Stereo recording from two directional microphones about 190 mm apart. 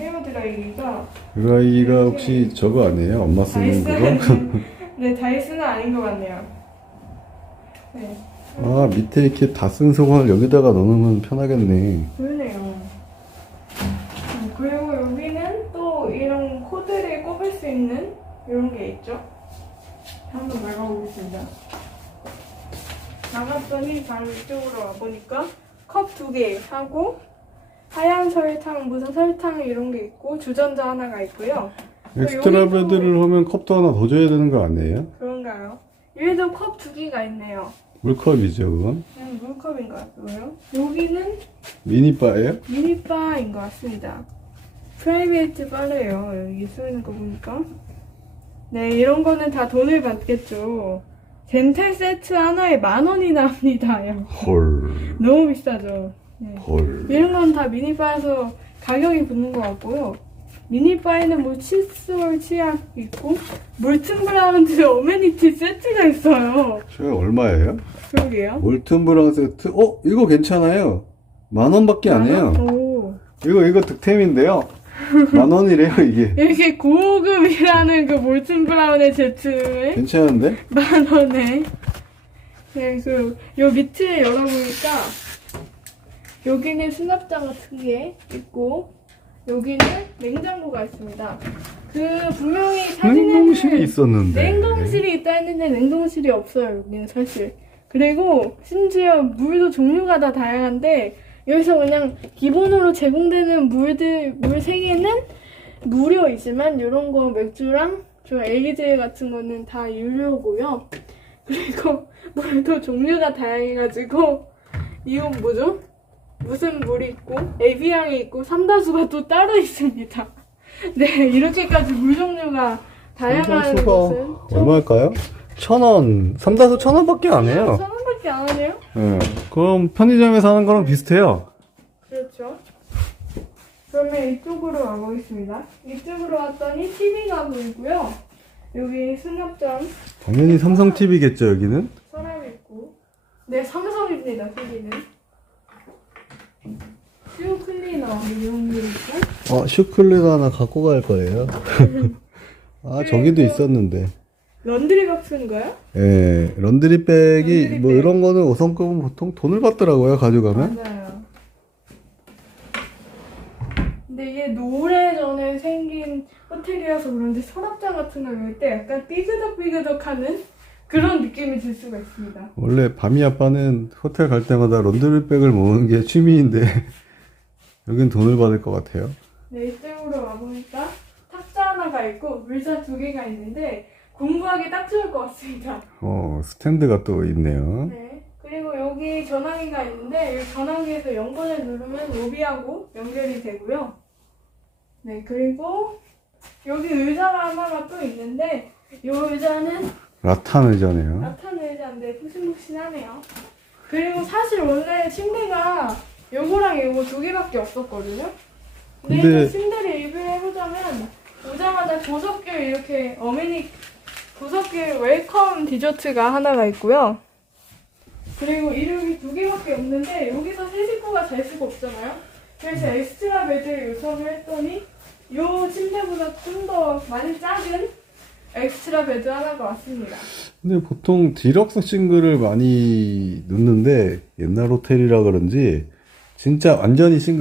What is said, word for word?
헤어 드라이기가 드라이기가 혹시 저거 아니에요? 엄마 쓰는 그거? 네, 다이슨은 아닌 것 같네요. 네. 아, 밑에 이렇게 다 쓴 수건을 여기다가 넣으면 편하겠네. 그러네요. 그리고 여기는 또 이런 코드를 꼽을 수 있는 이런 게 있죠. 한번 나가보겠습니다. 나갔더니 바로 이쪽으로 와보니까 컵 두 개 하고 하얀 설탕, 무슨 설탕 이런 게 있고 주전자 하나가 있고요. 엑스트라 베드를 하면 컵도 하나 더 줘야 되는 거 아니에요? 그런가요? 여기도 컵 두 개가 있네요. 물컵이죠, 그건? 네, 물컵인 것 같고요. 여기는 미니바예요? 미니바인 것 같습니다. 프라이베이트 바래요. 여기 쓰는 거 보니까. 네, 이런 거는 다 돈을 받겠죠. 덴탈 세트 하나에 만 원이나 합니다. 헐. 너무 비싸죠. 네. 헐. 이런 건 다 미니바에서 가격이 붙는 것 같고요. 미니바에는 뭐 칫솔, 치약 있고 몰튼 브라운드 어메니티 세트가 있어요. 저게 얼마예요? 그러게요. 몰튼 브라운 세트? 어? 이거 괜찮아요. 만 원밖에 안 해요. 오. 이거 이거 득템인데요. 만 원이래요 이게. 이렇게 고급이라는 그 몰튼 브라운의 제품에 괜찮은데? 만 원에. 네, 그 요 밑을 열어보니까 여기는 수납자 같은 게 있고 여기는 냉장고가 있습니다. 그 분명히 사진에는 냉동실이 있었는데 냉동실이 있다 했는데 냉동실이 없어요 여기는 사실. 그리고 심지어 물도 종류가 다 다양한데 여기서 그냥 기본으로 제공되는 물들 물 세 개는 무료이지만 이런 거 맥주랑 저 애기젤 같은 거는 다 유료고요. 그리고 물도 종류가 다양해가지고 이건 뭐죠? 무슨 물이 있고 에비앙이 있고 삼다수가 또 따로 있습니다. 네, 이렇게까지 물 종류가 다양한 것은 얼마일까요? 천 원. 삼다수 천 원밖에 안 해요. 천 원밖에 안 하네요? 네. 그럼 편의점에서 하는 거랑 비슷해요. 그렇죠. 그러면 이쪽으로 와보겠습니다. 이쪽으로 왔더니 티비가 보이고요. 여기 수납장. 당연히 삼성 티비겠죠, 여기는? 서랍이 있고. 네, 삼성입니다, 티비는. 슈 클리너 이런 게 있고. 어, 슈 클리너 하나 갖고 갈 거예요. 아, 저기도 있었는데. 런드리 박스인가요? 예, 런드리 백이 런드리 뭐 백. 이런 거는 오 성급은 보통 돈을 받더라고요, 가져가면. 맞아요. 근데 이게 오래전에 생긴 호텔이라서 그런지 서랍장 같은 거 열 때 약간 삐그덕삐그덕하는 그런 느낌이 들 수가 있습니다. 원래 밤이 아빠는 호텔 갈 때마다 런드리백을 모으는 게 취미인데 여긴 돈을 받을 것 같아요. 네, 이쪽으로 와보니까 탁자 하나가 있고 물자 두 개가 있는데 공부하기 딱 좋을 것 같습니다. 어, 스탠드가 또 있네요. 네, 그리고 여기 전화기가 있는데 이 전화기에서 영 번을 누르면 로비하고 연결이 되고요. 네, 그리고 여기 의자가 하나가 또 있는데 이 의자는 라탄 의자네요. 라탄 의자인데 푹신푹신하네요. 그리고 사실 원래 침대가 요거랑 요거 두 개밖에 없었거든요. 근데, 근데 침대를 리뷰를 해보자면 오자마자 보석길 이렇게 어메니 보석길 웰컴 디저트가 하나가 있고요. 그리고 이름이 두 개밖에 없는데 여기서 세 식구가 잘 수가 없잖아요. 그래서 엑스트라 베드를 요청을 했더니 요 침대보다 좀 더 많이 작은 엑스트라 베드 하나가 왔습니다. 근데 보통 디럭스 싱글을 많이 넣는데 옛날 호텔이라 그런지 진짜 완전히 싱글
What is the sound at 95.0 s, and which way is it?
A woman's voice, 55° right (ahead or behind).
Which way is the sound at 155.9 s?
20° right (ahead or behind).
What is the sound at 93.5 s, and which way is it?
Speech, 5° left (ahead or behind).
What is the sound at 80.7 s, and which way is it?
Speech, 55° right (ahead or behind).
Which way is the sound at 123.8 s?
25° left (ahead or behind).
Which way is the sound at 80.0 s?
30° left (ahead or behind).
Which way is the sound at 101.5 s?
30° right (ahead or behind).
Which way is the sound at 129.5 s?
Centre (ahead or behind).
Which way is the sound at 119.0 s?
35° right (ahead or behind).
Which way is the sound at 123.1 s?
5° left (ahead or behind).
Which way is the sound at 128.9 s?
10° right (ahead or behind).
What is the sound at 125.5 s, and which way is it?
Speech, 5° right (ahead or behind).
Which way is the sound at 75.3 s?
15° left (ahead or behind).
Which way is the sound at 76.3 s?
50° right (ahead or behind).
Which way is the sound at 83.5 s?
45° right (ahead or behind).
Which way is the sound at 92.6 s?
10° right (ahead or behind).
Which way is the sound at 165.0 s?
20° right (ahead or behind).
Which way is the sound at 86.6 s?
35° right (ahead or behind).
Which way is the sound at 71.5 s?
35° left (ahead or behind).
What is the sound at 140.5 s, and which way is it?
Speech, 40° right (ahead or behind).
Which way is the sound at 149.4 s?
20° right (ahead or behind).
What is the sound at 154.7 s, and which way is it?
Speech, 35° right (ahead or behind).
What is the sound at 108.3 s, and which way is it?
A woman's voice, 40° right (ahead or behind).